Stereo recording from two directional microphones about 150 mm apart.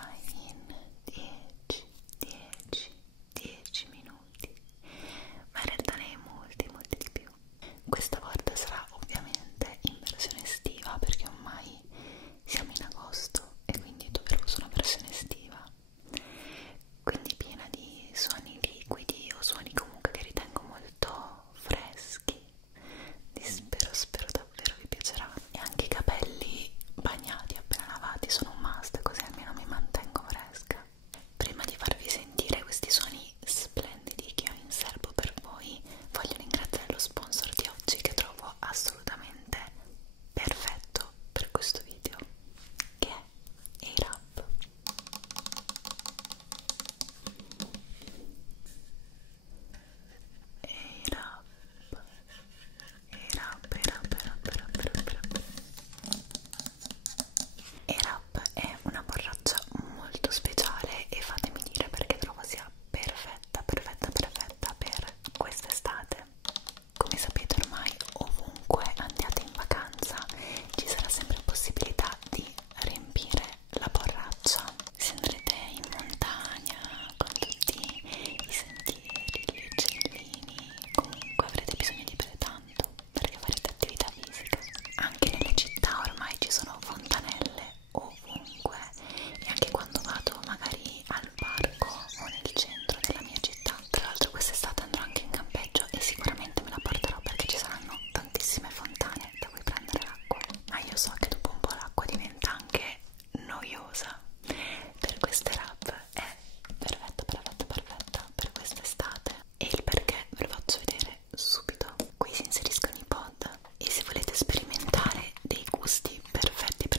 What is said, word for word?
in dieci, dieci, dieci minuti, ma in realtà ne hai molti, molti di più. Questa volta sarà ovviamente in versione estiva perché ormai siamo in agosto e quindi dovrò usare una versione estiva, quindi piena di suoni liquidi o suoni comunque che ritengo molto freschi. Spero, spero davvero vi piacerà. E anche i capelli bagnati appena lavati sono un must, così almeno mi mantengo fresca. Prima di farvi sentire questi suoni splendidi che ho in serbo per voi, voglio ringraziare lo sponsor di oggi che trovo assolutamente perfetto per questo video, che è Airwrap. Airwrap Airwrap, Airwrap, Airwrap, Airwrap. Airwrap è una borraccia molto speciale e fatemi dire perché trovo sia perfetta, perfetta, perfetta per quest'estate. Come sapete ormai ovunque andiate in vacanza ci sarà sempre possibilità di riempire la borraccia. Se andrete in montagna con tutti i sentieri, gli uccellini, comunque avrete bisogno di bere tanto perché farete attività fisica. Anche nelle città ormai ci sono fontanelle ovunque e anche quando vado magari al parco o nel centro della mia città. Tra l'altro quest'estate andrò anche in campeggio e sicuramente me la porterò perché ci saranno tantissime fontane da cui prendere l'acqua, ma io so che dopo un po' l'acqua diventa anche noiosa. Per queste Airwrap è perfetta, perfetta, perfetta per quest'estate e il perché ve lo faccio vedere subito. Qui si inseriscono i pod e se volete sperimentare dei gusti perfetti per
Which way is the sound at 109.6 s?
15° right (ahead or behind).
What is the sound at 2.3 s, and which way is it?
Whispering, 5° left (ahead or behind).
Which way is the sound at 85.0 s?
20° left (ahead or behind).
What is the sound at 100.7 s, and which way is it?
Whispering, 20° left (ahead or behind).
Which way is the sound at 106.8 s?
30° right (ahead or behind).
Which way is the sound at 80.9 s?
35° right (ahead or behind).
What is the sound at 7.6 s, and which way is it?
Whispering, 30° left (ahead or behind).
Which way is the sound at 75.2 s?
40° right (ahead or behind).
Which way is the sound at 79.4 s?
50° right (ahead or behind).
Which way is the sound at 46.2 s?
10° right (ahead or behind).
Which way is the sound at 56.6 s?
30° right (ahead or behind).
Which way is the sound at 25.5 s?
25° left (ahead or behind).